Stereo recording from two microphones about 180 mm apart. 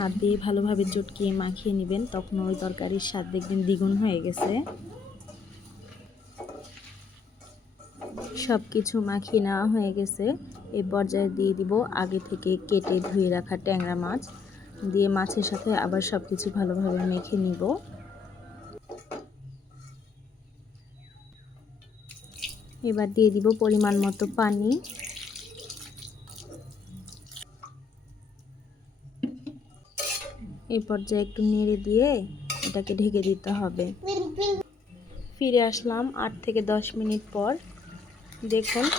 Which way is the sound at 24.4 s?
15° left (ahead or behind).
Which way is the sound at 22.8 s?
20° left (ahead or behind).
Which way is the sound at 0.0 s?
30° left (ahead or behind).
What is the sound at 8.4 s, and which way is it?
Speech, 20° left (ahead or behind).